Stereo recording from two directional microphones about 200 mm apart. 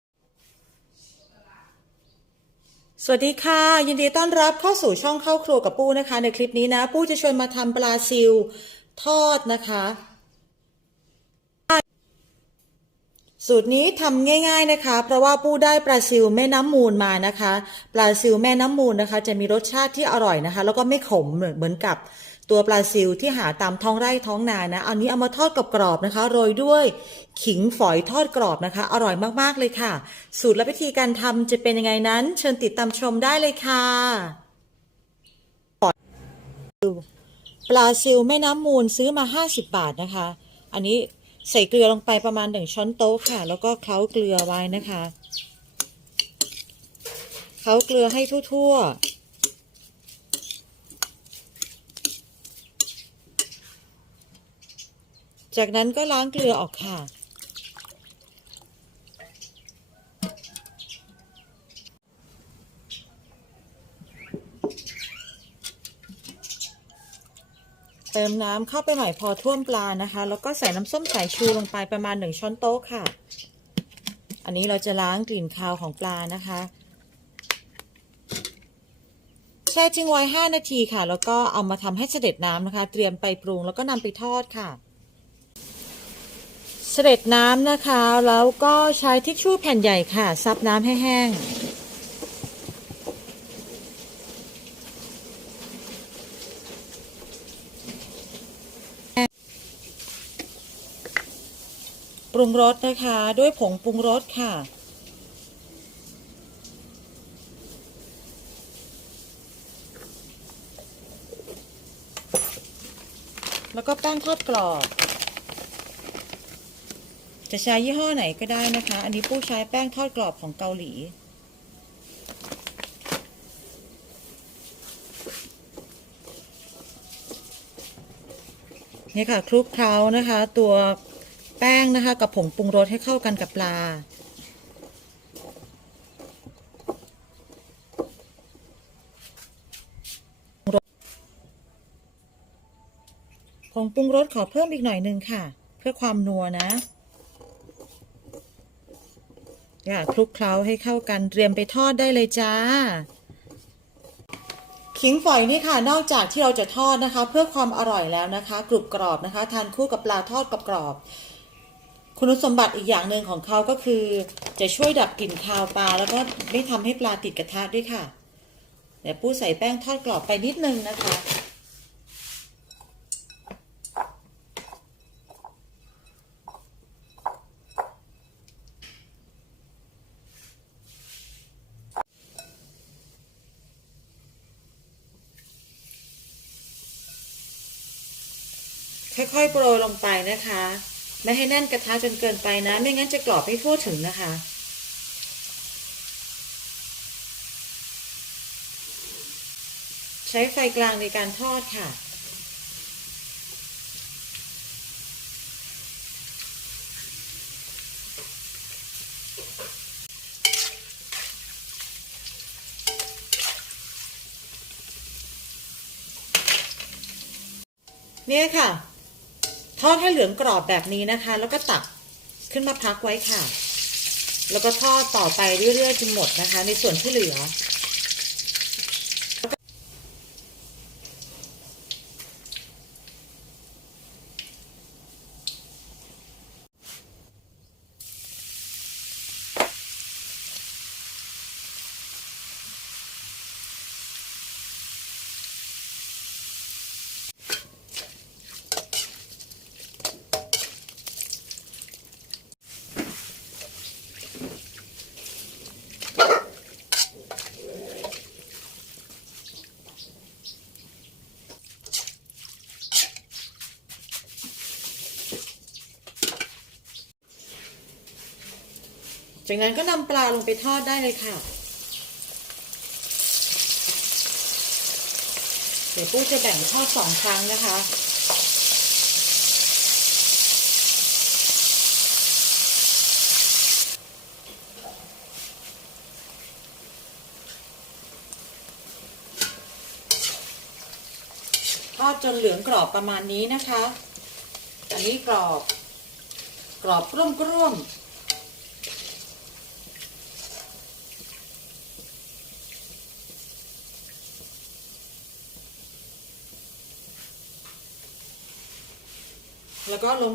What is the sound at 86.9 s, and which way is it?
Speech, 5° left (ahead or behind).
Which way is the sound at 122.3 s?
15° right (ahead or behind).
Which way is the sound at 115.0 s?
35° right (ahead or behind).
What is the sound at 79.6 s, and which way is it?
A woman's voice, 20° right (ahead or behind).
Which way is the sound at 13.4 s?
20° right (ahead or behind).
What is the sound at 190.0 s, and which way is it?
Speech, 45° right (ahead or behind).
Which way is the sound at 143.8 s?
30° right (ahead or behind).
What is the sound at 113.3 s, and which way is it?
Crumpling, 10° right (ahead or behind).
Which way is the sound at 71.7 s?
Centre (ahead or behind).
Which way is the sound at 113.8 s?
20° right (ahead or behind).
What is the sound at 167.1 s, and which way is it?
Speech, 35° right (ahead or behind).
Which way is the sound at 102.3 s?
35° right (ahead or behind).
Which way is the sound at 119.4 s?
45° right (ahead or behind).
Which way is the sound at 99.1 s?
5° right (ahead or behind).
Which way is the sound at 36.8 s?
Centre (ahead or behind).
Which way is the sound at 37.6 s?
20° right (ahead or behind).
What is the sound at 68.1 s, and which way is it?
Speech, 15° right (ahead or behind).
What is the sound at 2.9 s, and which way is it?
A woman's voice, 10° right (ahead or behind).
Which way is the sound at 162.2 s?
25° right (ahead or behind).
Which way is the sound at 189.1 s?
45° right (ahead or behind).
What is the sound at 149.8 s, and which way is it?
A woman's voice, 45° right (ahead or behind).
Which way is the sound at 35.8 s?
15° right (ahead or behind).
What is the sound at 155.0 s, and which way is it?
Speech, 20° right (ahead or behind).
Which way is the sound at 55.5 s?
25° right (ahead or behind).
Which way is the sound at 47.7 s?
40° right (ahead or behind).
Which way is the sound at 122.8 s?
5° right (ahead or behind).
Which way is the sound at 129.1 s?
45° right (ahead or behind).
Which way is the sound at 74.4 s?
15° right (ahead or behind).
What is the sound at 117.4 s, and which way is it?
Speech, 40° right (ahead or behind).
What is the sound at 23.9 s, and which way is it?
Speech, 15° right (ahead or behind).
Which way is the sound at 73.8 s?
35° right (ahead or behind).